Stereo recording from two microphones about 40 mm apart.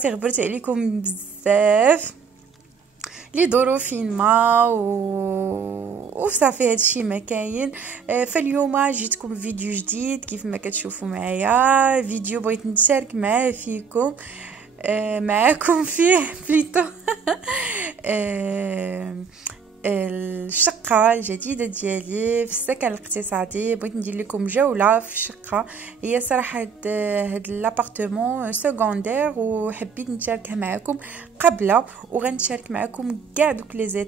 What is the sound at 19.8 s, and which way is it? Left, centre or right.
Music, right.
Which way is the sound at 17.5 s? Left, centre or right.
Right.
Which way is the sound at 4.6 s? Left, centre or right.
Right.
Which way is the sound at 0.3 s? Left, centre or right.
Right.